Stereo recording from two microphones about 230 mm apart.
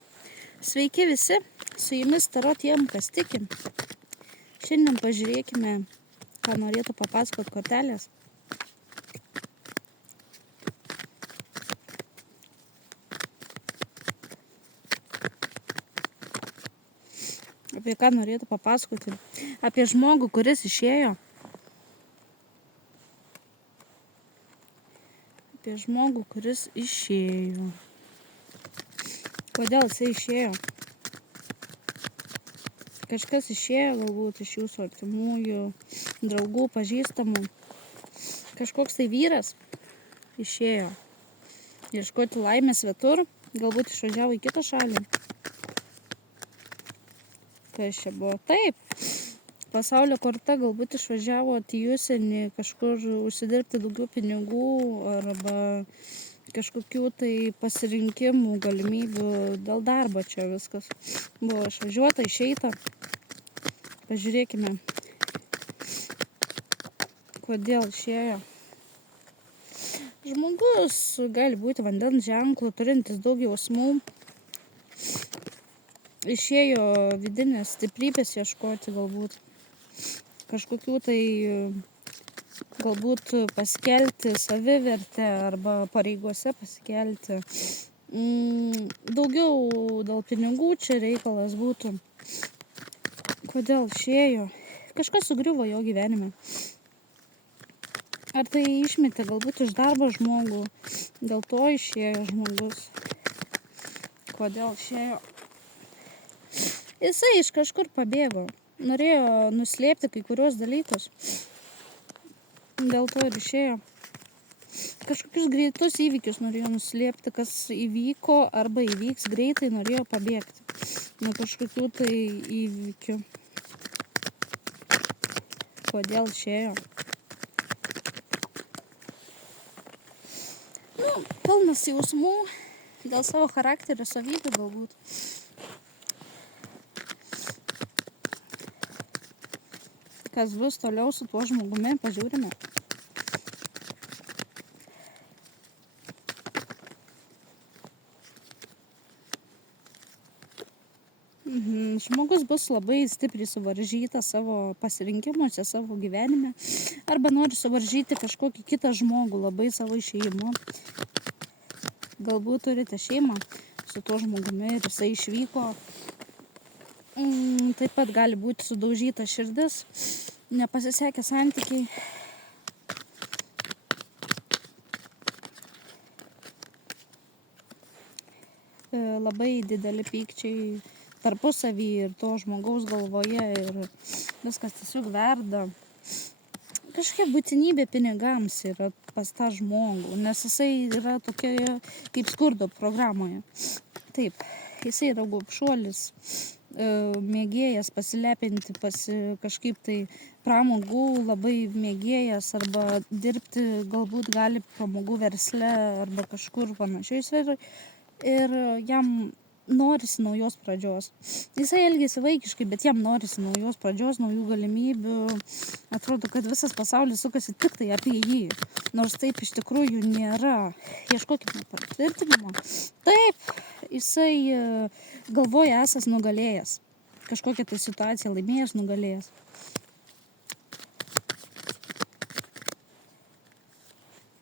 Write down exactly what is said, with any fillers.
Sveiki visi, su jumis Taro tiem, kas tiki. Šiandien pažiūrėkime, ką norėtų papasakot kortelės. Apie ką norėtų papasakoti. Apie žmogų, kuris išėjo. Apie žmogų, kuris išėjo. Kodėl jisai išėjo? Kažkas išėjo galbūt iš jūsų artimųjų, draugų, pažįstamų. Kažkoks tai vyras išėjo ieškoti laimės svetur, galbūt išvažiavo į kitą šalį. Kas čia buvo? Taip, pasaulio korta galbūt išvažiavo į užsienį kažkur užsidirbti daugiau pinigų arba kažkokių tai pasirinkimų, galimybių dėl darbo čia viskas. Buvo išvažiuota, išeita. Pažiūrėkime, kodėl išėjo. Žmogus gali būti vandens ženklų, turintis daug jausmų. Išėjo vidinės stiprybės ieškoti galbūt. Kažkokių tai galbūt pasikelti savivertę arba pareigose pasikelti. Mm, daugiau dėl pinigų čia reikalas būtų. Kodėl išėjo? Kažkas sugriuvo jo gyvenime. Ar tai išmetė galbūt iš darbo žmogų? Dėl to išėjo žmogus. Kodėl išėjo? Jisai iš kažkur pabėgo. Norėjo nuslėpti kai kurios dalykus. Dėl to ir išėjo. Kažkokius greitus įvykius norėjo nuslėpti, kas įvyko arba įvyks greitai, norėjo pabėgti nuo kažkokių tai įvykių. Kodėl išėjo? Nu, pilnas jausmų dėl savo charakterio savybių galbūt. Kas bus toliau su tuo žmogumi, pažiūrime. Mhm. Žmogus bus labai stipriai suvaržytas savo pasirinkimuose, savo gyvenime. Arba nori suvaržyti kažkokį kitą žmogų labai savo išėjimu. Galbūt turite šeimą su tuo žmogumi ir jisai išvyko. Mm, taip pat gali būti sudaužyta širdis, nepasisekę santykiai. E, labai dideli pykčiai tarpusavy ir to žmogaus galvoje ir viskas tiesiog verda. Kažkokia būtinybė pinigams yra pas tą žmogų, nes jisai yra tokioje kaip skurdo programoje. Taip, jisai yra gobšuolis. Mėgėjas pasilepinti, pasi, kažkaip tai pramogų labai mėgėjas arba dirbti galbūt gali pramogų versle arba kažkur panašiai sferai ir jam norisi naujos pradžios. Jisai elgiasi vaikiškai, bet jam norisi naujos pradžios, naujų galimybių. Atrodo, kad visas pasaulis sukasi tik tai apie jį, nors taip iš tikrųjų nėra. Ieškokime patvirtinimo. Taip, jisai galvoja esas nugalėjęs. Kažkokią tai situaciją laimėjęs, nugalėjęs.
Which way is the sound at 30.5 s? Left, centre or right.
Centre.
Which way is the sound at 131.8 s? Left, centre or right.
Left.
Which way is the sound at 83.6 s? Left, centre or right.
Left.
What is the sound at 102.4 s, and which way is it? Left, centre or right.
Speech, centre.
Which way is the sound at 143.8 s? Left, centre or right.
Centre.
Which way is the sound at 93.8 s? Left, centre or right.
Left.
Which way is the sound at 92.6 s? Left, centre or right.
Centre.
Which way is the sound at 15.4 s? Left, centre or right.
Centre.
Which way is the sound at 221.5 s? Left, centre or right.
Left.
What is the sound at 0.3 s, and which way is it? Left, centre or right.
Speech, left.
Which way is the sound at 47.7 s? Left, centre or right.
Left.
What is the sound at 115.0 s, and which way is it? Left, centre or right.
Speech, left.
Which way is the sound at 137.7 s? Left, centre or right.
Centre.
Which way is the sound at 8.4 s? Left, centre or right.
Centre.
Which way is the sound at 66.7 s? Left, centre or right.
Centre.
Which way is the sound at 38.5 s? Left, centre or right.
Left.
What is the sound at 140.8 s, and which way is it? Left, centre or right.
Speech, left.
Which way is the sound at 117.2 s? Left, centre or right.
Left.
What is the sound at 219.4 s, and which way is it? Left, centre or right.
Speech, left.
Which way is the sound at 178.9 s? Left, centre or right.
Left.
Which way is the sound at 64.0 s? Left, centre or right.
Left.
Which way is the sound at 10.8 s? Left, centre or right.
Centre.